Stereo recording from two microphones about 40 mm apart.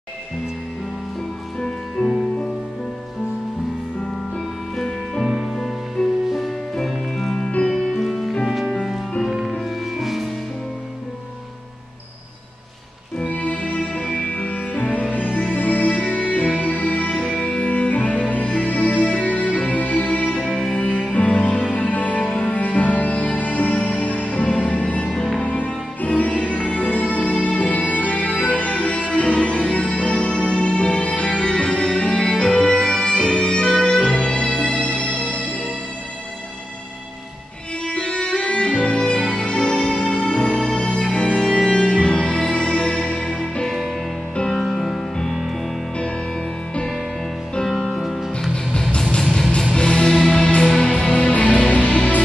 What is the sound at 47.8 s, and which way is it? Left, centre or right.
Music, centre.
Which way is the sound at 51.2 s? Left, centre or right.
Left.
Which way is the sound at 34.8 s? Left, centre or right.
Left.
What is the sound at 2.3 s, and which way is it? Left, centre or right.
Music, centre.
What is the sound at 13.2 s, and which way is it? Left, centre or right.
Music, left.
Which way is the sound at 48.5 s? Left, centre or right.
Left.